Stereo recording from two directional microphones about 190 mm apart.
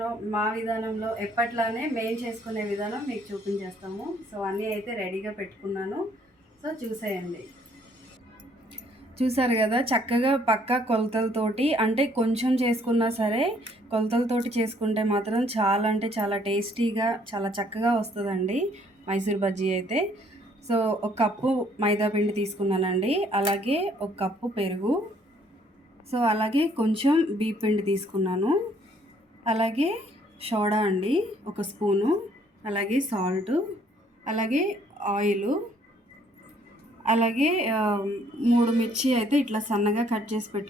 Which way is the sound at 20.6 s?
35° right (ahead or behind).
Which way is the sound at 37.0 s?
40° right (ahead or behind).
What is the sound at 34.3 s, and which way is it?
A woman's voice, 40° right (ahead or behind).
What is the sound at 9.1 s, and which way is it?
Speech, 30° right (ahead or behind).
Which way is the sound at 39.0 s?
35° right (ahead or behind).